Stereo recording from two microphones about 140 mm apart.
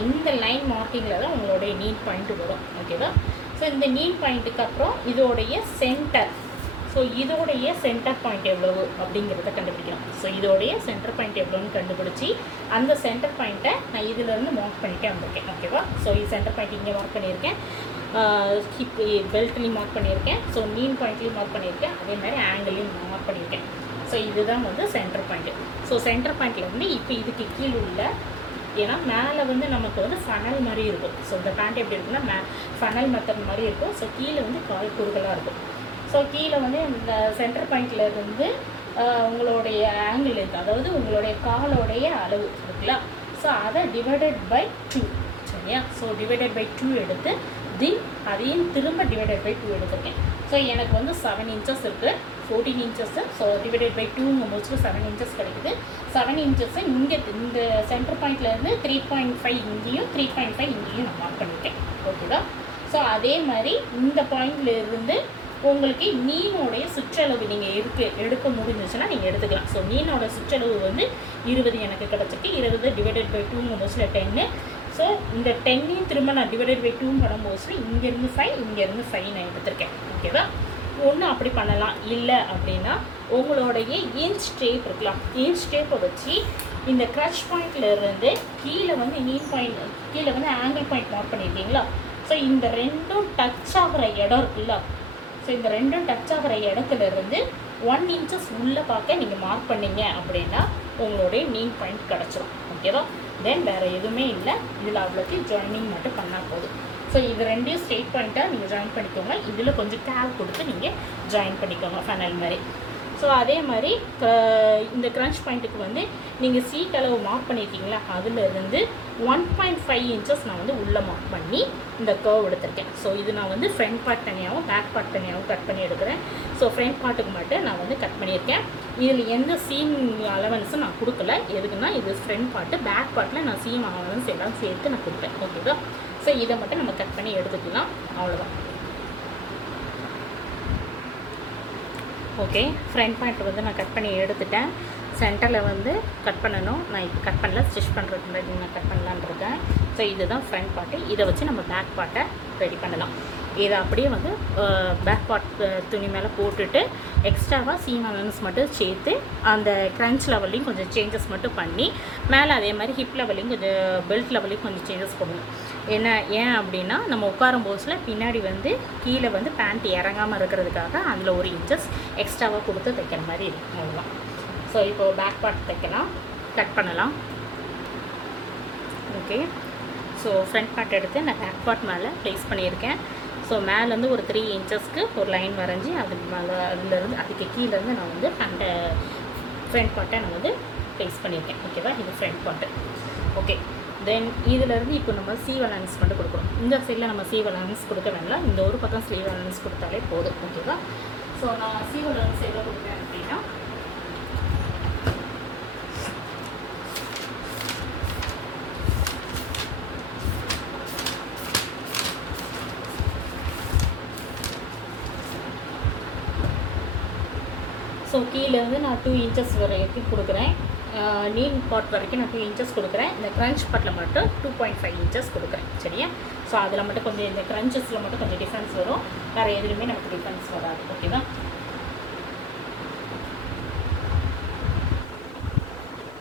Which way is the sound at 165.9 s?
5° right (ahead or behind).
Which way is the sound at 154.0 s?
10° left (ahead or behind).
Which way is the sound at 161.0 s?
5° left (ahead or behind).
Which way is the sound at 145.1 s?
15° left (ahead or behind).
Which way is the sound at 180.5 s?
5° right (ahead or behind).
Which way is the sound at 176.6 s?
25° left (ahead or behind).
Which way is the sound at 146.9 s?
15° left (ahead or behind).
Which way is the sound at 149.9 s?
10° left (ahead or behind).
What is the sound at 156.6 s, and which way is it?
A woman's voice, 5° left (ahead or behind).